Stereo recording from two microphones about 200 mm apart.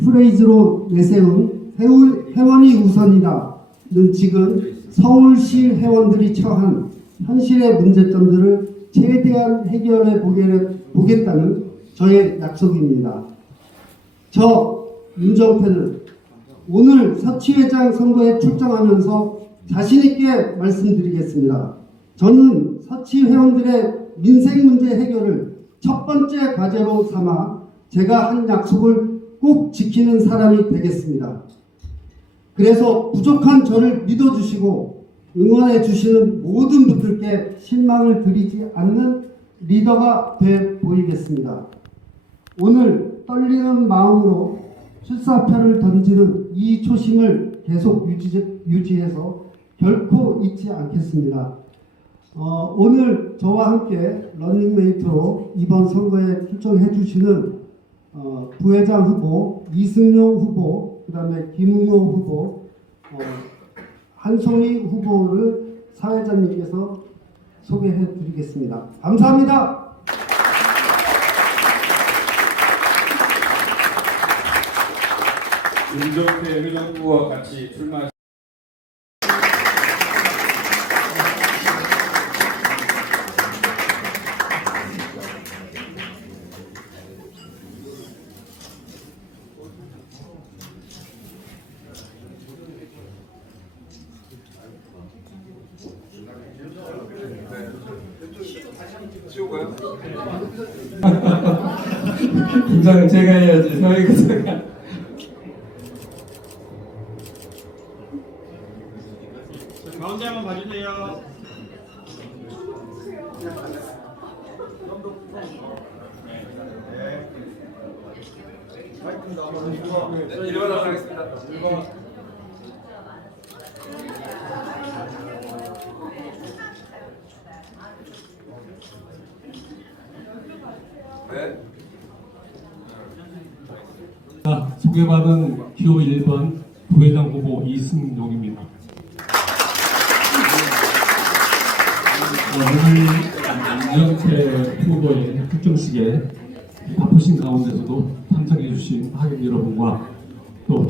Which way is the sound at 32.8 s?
30° right (ahead or behind).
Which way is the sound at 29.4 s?
30° right (ahead or behind).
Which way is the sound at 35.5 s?
30° right (ahead or behind).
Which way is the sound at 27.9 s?
30° right (ahead or behind).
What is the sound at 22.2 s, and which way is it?
A man's voice, 30° right (ahead or behind).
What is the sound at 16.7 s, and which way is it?
A man's voice, 30° right (ahead or behind).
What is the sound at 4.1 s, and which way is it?
A man's voice, 35° right (ahead or behind).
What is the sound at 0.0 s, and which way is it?
A man's voice, 30° right (ahead or behind).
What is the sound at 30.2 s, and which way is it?
Speech, 30° right (ahead or behind).